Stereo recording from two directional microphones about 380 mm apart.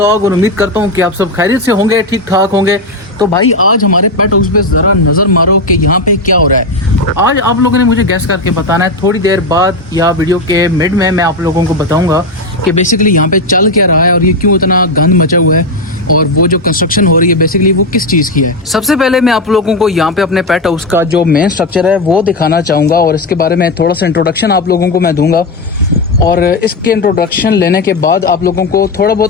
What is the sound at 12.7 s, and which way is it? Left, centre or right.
Speech, centre.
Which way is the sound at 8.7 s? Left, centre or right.
Centre.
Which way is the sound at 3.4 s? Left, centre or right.
Left.